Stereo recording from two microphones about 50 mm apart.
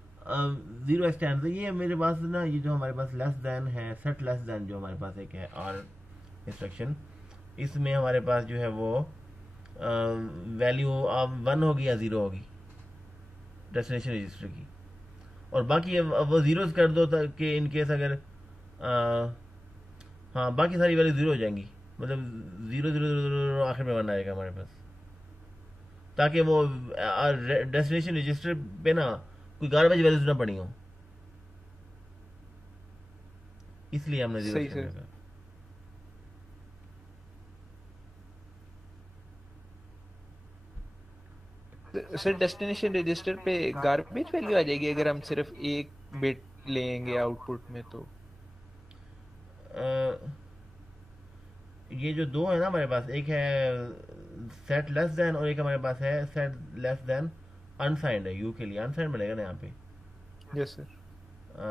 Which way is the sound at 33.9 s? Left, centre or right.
Centre.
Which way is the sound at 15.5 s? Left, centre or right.
Centre.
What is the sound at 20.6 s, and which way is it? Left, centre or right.
A man's voice, centre.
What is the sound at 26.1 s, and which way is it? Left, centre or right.
A man's voice, centre.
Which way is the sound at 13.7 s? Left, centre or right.
Centre.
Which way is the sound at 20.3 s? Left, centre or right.
Centre.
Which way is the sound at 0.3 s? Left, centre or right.
Right.